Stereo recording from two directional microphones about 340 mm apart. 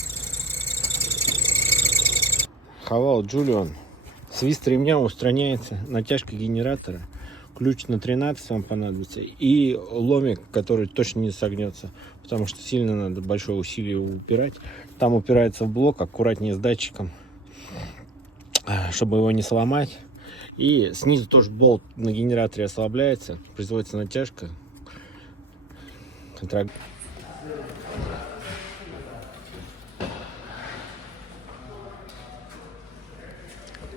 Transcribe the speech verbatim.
Хавал Джулион. Свист ремня устраняется, натяжка генератора. Ключ на тринадцать вам понадобится. И ломик, который точно не согнется. Потому что сильно надо большое усилие упирать. Там упирается в блок, аккуратнее с датчиком. Чтобы его не сломать. И снизу тоже болт на генераторе ослабляется. Производится натяжка. Контракт.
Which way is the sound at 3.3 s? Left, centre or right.
Centre.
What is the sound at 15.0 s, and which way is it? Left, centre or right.
Speech, centre.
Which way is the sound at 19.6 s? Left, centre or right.
Left.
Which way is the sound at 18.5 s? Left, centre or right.
Centre.